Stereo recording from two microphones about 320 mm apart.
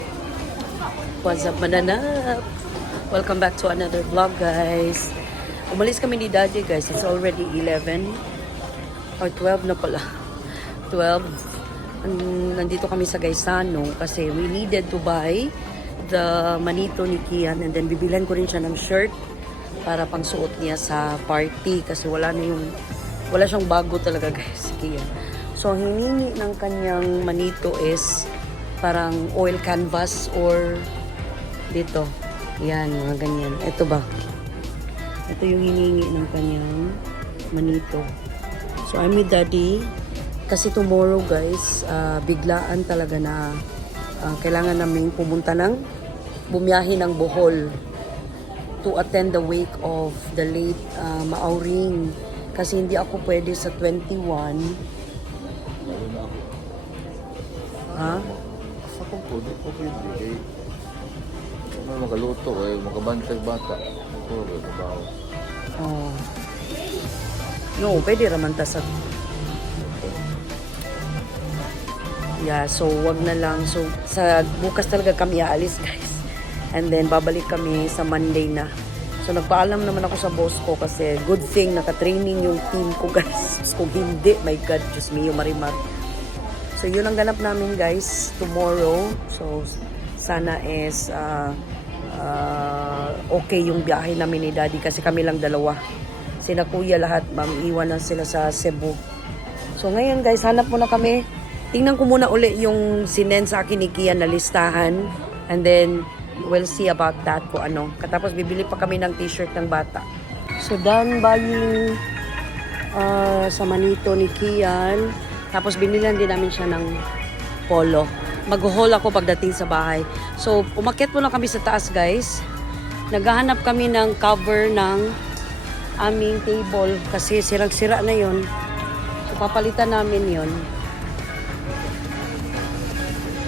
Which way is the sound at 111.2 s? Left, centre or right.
Centre.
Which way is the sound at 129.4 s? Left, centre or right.
Centre.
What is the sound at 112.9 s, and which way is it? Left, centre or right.
Speech, centre.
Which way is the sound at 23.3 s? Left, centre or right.
Centre.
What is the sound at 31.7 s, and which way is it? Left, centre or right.
Speech, centre.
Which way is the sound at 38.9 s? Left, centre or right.
Right.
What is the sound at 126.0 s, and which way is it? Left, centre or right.
Speech, centre.